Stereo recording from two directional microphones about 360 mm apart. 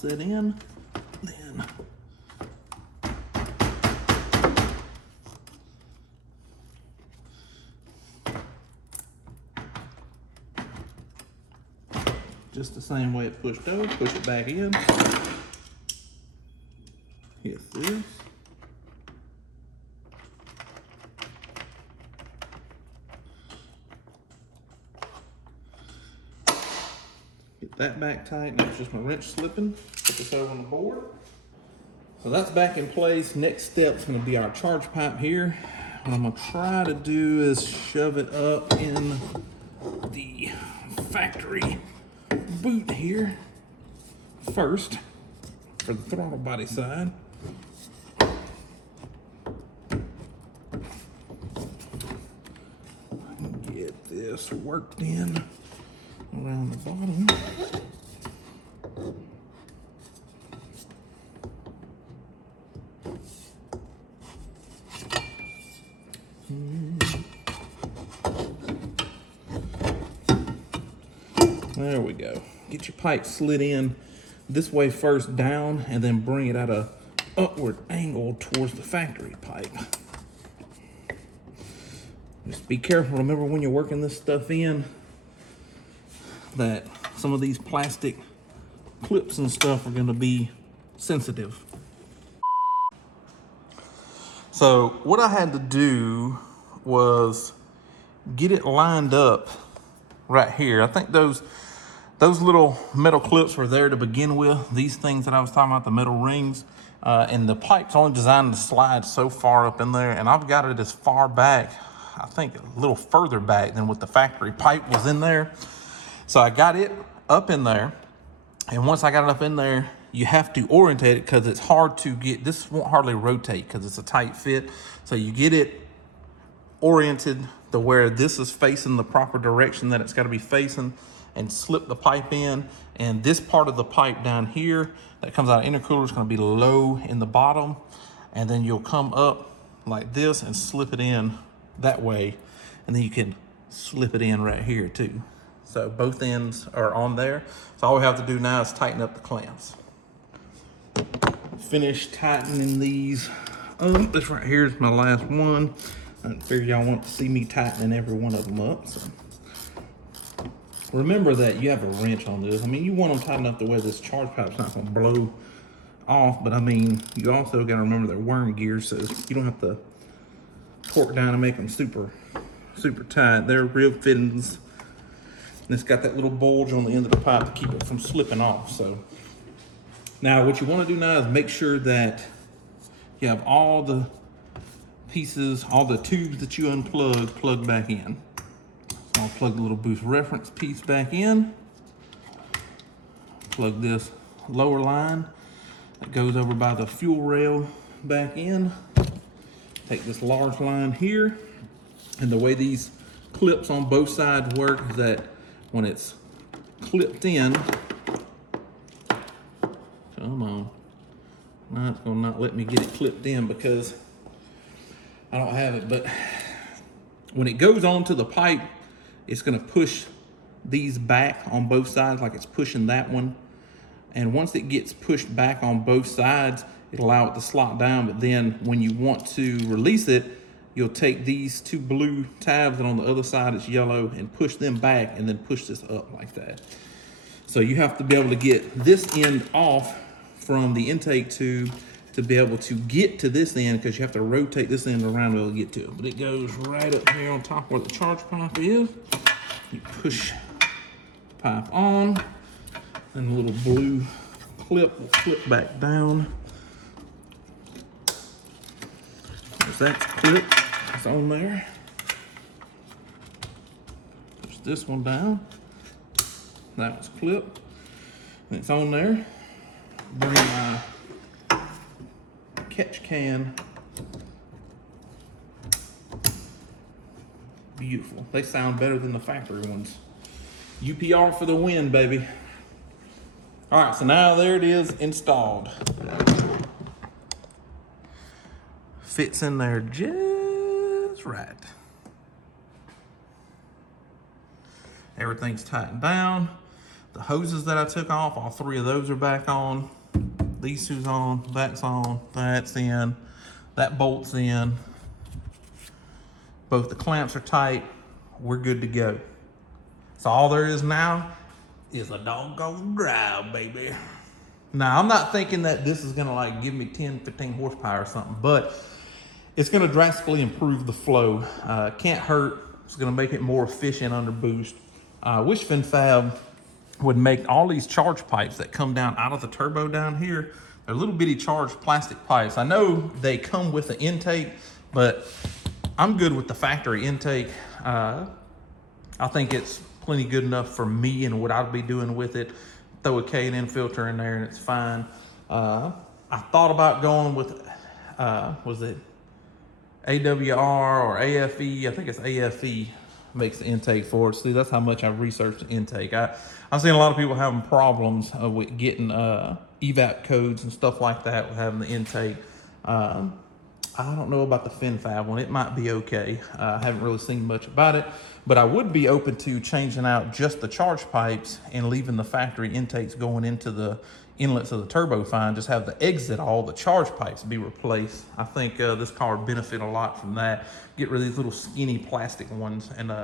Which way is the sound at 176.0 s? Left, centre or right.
Right.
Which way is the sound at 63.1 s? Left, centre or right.
Centre.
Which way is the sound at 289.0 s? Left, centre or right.
Centre.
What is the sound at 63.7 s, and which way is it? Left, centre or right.
Rub, centre.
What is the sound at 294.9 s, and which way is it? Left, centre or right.
Speech, centre.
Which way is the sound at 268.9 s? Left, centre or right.
Right.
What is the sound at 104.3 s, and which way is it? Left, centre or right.
Speech, right.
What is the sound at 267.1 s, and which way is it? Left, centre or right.
Speech, right.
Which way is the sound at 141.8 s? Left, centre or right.
Centre.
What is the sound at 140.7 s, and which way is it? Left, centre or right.
A man's voice, right.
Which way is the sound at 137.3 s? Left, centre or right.
Right.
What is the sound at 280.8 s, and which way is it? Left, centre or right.
A man's voice, centre.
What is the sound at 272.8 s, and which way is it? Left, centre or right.
Speech, right.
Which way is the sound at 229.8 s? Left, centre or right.
Right.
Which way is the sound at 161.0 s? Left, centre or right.
Right.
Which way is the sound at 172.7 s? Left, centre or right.
Right.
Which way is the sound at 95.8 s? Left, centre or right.
Centre.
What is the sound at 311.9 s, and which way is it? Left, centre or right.
A man's voice, centre.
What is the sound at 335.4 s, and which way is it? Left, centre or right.
A man's voice, centre.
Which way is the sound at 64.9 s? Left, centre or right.
Centre.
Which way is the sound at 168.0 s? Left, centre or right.
Right.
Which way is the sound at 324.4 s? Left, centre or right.
Centre.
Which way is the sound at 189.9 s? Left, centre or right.
Centre.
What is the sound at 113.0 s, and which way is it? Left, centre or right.
Speech, centre.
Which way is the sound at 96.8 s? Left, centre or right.
Centre.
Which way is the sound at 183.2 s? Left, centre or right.
Centre.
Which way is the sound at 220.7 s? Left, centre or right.
Right.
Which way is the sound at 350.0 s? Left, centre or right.
Centre.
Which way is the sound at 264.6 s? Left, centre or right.
Right.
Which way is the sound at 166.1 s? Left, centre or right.
Right.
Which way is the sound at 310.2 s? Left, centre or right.
Centre.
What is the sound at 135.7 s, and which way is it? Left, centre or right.
Speech, right.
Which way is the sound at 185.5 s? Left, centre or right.
Centre.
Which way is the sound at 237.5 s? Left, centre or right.
Centre.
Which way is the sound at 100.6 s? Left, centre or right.
Centre.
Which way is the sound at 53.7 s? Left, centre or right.
Centre.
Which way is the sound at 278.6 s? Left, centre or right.
Right.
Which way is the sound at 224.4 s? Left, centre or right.
Right.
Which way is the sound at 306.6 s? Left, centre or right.
Centre.